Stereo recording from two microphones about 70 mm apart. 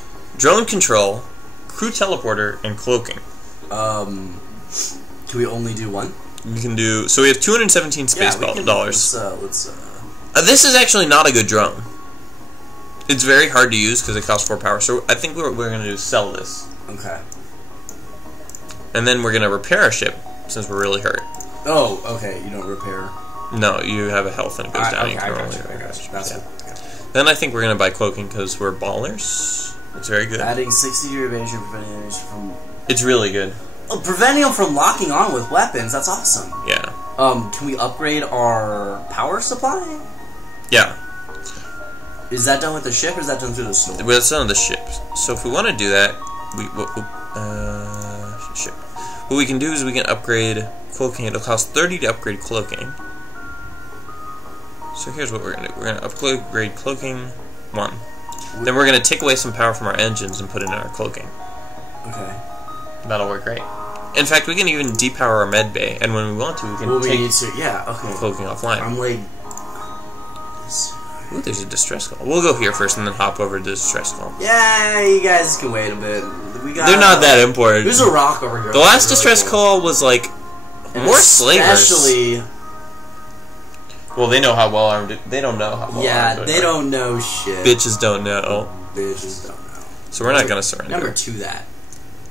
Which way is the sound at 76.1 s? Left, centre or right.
Centre.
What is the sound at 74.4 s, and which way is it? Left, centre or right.
Speech, left.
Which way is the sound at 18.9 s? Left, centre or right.
Centre.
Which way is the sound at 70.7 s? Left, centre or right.
Centre.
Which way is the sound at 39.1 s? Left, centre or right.
Left.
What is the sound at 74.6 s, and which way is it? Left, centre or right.
Speech, left.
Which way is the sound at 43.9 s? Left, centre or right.
Centre.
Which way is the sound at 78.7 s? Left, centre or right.
Centre.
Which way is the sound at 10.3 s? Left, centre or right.
Centre.